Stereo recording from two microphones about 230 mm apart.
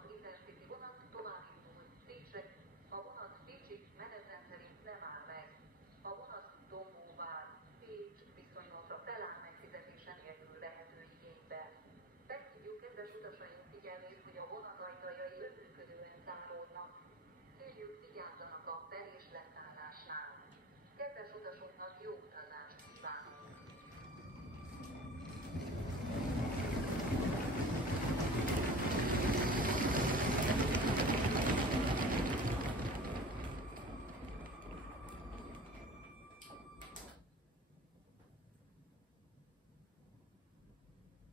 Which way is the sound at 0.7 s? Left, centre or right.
Right.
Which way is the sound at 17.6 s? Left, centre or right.
Right.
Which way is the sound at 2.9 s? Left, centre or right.
Right.